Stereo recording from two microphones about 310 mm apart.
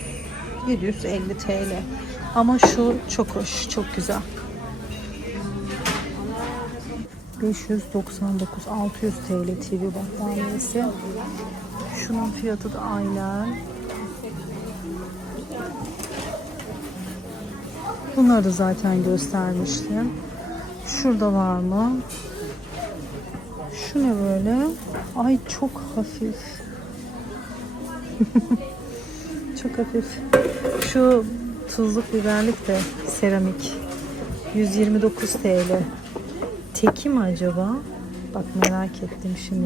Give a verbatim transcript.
yedi yüz elli TL. Ama şu çok hoş, çok güzel. beş yüz doksan dokuz, altı yüz TL T V battaniyesi. Şunun fiyatı da aynen. Bunları da zaten göstermiştim. Şurada var mı? Şu ne böyle? Ay çok hafif. Çok hafif. Şu tuzluk biberlik de seramik. yüz yirmi dokuz TL. Teki mi acaba? Bak merak ettim şimdi.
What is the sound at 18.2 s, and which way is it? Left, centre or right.
A woman's voice, centre.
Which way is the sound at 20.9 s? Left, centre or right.
Centre.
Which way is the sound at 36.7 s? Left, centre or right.
Centre.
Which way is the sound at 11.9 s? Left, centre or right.
Centre.